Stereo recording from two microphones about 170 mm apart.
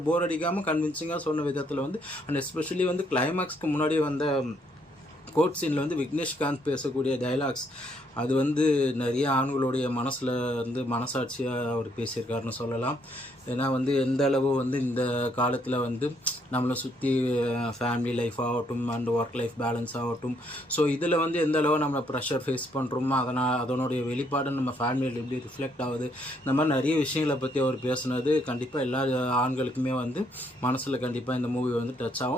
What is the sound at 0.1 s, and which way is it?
Speech, 10° left (ahead or behind).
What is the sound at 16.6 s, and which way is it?
Speech, 10° left (ahead or behind).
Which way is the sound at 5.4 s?
10° left (ahead or behind).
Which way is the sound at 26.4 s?
10° left (ahead or behind).